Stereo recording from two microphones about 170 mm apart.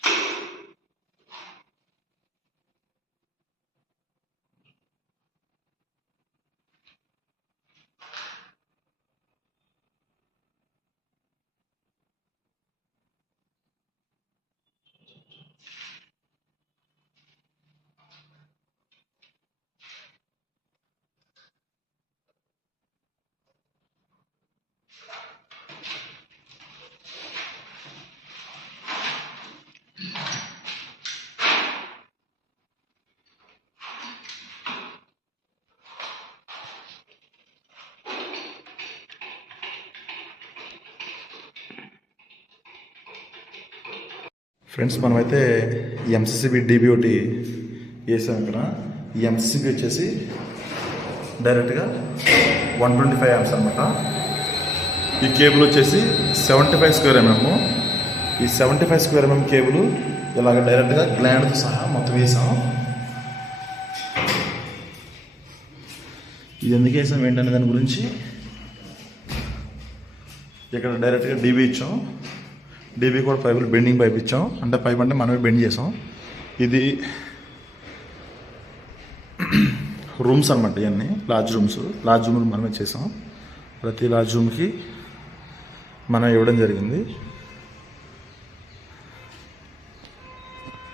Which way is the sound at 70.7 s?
Centre (ahead or behind).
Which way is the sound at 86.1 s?
15° right (ahead or behind).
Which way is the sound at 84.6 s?
15° right (ahead or behind).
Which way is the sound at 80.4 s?
Centre (ahead or behind).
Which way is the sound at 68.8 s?
Centre (ahead or behind).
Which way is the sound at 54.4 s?
Centre (ahead or behind).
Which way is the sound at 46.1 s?
Centre (ahead or behind).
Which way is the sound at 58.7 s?
20° right (ahead or behind).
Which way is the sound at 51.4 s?
20° right (ahead or behind).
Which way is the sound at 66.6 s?
20° right (ahead or behind).